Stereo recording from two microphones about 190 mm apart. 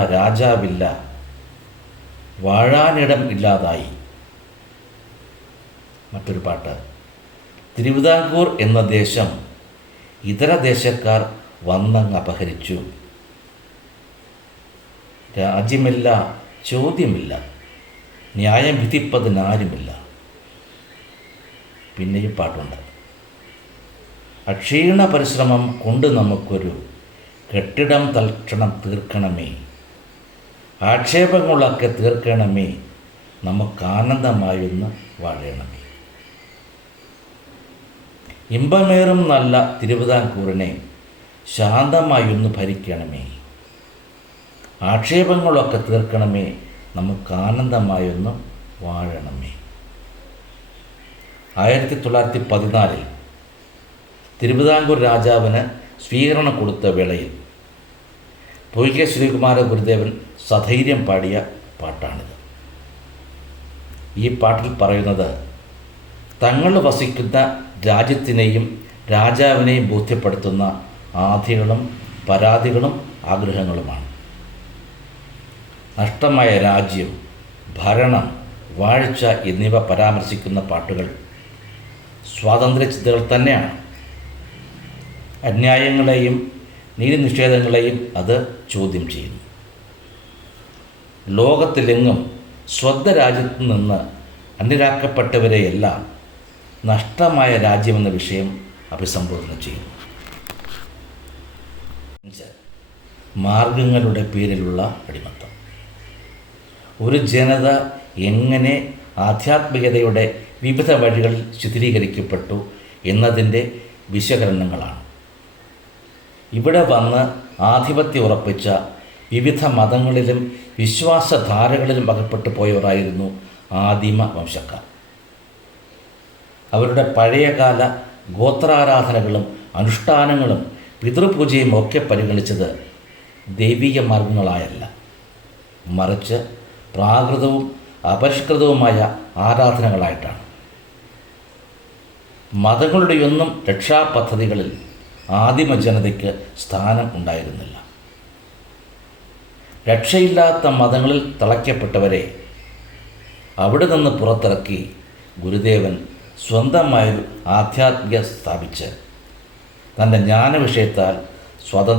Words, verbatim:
രാജാവില്ല, വാഴാനിടം ഇല്ലാതായി. മറ്റൊരു പാട്ട്. തിരുവിതാംകൂർ എന്ന ദേശം ഇതര ദേശക്കാർ വന്നങ്ങ് അപഹരിച്ചു. രാജ്യമില്ല, ചോദ്യമില്ല, ന്യായം വിധിപ്പതിനാരുമില്ല. പിന്നെയും പാട്ടുണ്ട്. അക്ഷീണ പരിശ്രമം കൊണ്ട് നമുക്കൊരു കെട്ടിടം തൽക്ഷണം തീർക്കണമേ, ആക്ഷേപങ്ങളൊക്കെ തീർക്കണമേ, നമുക്കാനന്ദമായൊന്ന് വാഴണമേ. ഇമ്പമേറും നല്ല തിരുവിതാംകൂറിനെ ശാന്തമായൊന്ന് ഭരിക്കണമേ, ആക്ഷേപങ്ങളൊക്കെ തീർക്കണമേ, നമുക്കാനന്ദമായൊന്ന് വാഴണമേ. ആയിരത്തി തൊള്ളായിരത്തി പതിനാലിൽ തിരുവിതാംകൂർ രാജാവിന് സ്വീകരണം കൊടുത്ത വേളയിൽ പൊയ്കെ ശ്രീകുമാര ഗുരുദേവൻ സധൈര്യം പാടിയ പാട്ടാണിത്. ഈ പാട്ടിൽ പറയുന്നത് തങ്ങൾ വസിക്കുന്ന രാജ്യത്തിനെയും രാജാവിനെയും ബോധ്യപ്പെടുത്തുന്ന ആധികളും പരാതികളും ആഗ്രഹങ്ങളുമാണ്. നഷ്ടമായ രാജ്യം, ഭരണം, വാഴ്ച എന്നിവ പരാമർശിക്കുന്ന പാട്ടുകൾ സ്വാതന്ത്ര്യ ചിന്തകൾ തന്നെയാണ്. അന്യായങ്ങളെയും നീതി നിഷേധങ്ങളെയും അത് ചോദ്യം ചെയ്യുന്നു. ലോകത്തിലെങ്ങും സ്വന്തം രാജ്യത്തു നിന്ന് അന്യരാക്കപ്പെട്ടവരെയെല്ലാം നഷ്ടമായ രാജ്യമെന്ന വിഷയം അഭിസംബോധന ചെയ്യുന്നു. മാർഗങ്ങളുടെ പേരിലുള്ള അടിമത്തം. ഒരു ജനത എങ്ങനെ ആധ്യാത്മികതയുടെ വിവിധ വഴികളിൽ ചിത്രീകരിക്കപ്പെട്ടു എന്നതിൻ്റെ വിശകലനങ്ങളാണ്. ഇവിടെ വന്ന് ആധിപത്യം ഉറപ്പിച്ച വിവിധ മതങ്ങളിലും വിശ്വാസധാരകളിലും അകപ്പെട്ടു പോയവരായിരുന്നു ആദിമ വംശക്കാർ. അവരുടെ പഴയകാല ഗോത്രാരാധനകളും അനുഷ്ഠാനങ്ങളും പിതൃപൂജയും ഒക്കെ പരിഗണിച്ചത് ദൈവിക മാർഗങ്ങളായല്ല, മറിച്ച് പ്രാകൃതവും അപരിഷ്കൃതവുമായ ആരാധനകളായിട്ടാണ്. മതങ്ങളുടെയൊന്നും രക്ഷാപദ്ധതികളിൽ ആദിമ ജനതയ്ക്ക് സ്ഥാനം ഉണ്ടായിരുന്നില്ല. രക്ഷയില്ലാത്ത മതങ്ങളിൽ തളയ്ക്കപ്പെട്ടവരെ അവിടെ നിന്ന് പുറത്തിറക്കി ഗുരുദേവൻ സ്വന്തമായൊരു ആധ്യാത്മിക സ്ഥാപിച്ച് തൻ്റെ ജ്ഞാനവിഷയത്താൽ സ്വതന്ത്ര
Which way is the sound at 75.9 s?
35° left (ahead or behind).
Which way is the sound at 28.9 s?
30° left (ahead or behind).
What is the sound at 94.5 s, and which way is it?
Speech, 35° left (ahead or behind).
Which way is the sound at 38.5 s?
45° left (ahead or behind).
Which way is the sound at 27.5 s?
40° left (ahead or behind).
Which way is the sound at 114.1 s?
35° left (ahead or behind).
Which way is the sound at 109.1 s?
35° left (ahead or behind).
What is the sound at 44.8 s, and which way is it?
A man's voice, 40° left (ahead or behind).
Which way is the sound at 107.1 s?
35° left (ahead or behind).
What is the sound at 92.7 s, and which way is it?
Speech, 35° left (ahead or behind).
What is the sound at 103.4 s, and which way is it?
Speech, 35° left (ahead or behind).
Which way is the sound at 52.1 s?
35° left (ahead or behind).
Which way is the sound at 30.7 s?
35° left (ahead or behind).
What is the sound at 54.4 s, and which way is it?
Speech, 40° left (ahead or behind).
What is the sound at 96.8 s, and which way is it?
Speech, 35° left (ahead or behind).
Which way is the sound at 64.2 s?
40° left (ahead or behind).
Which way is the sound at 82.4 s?
35° left (ahead or behind).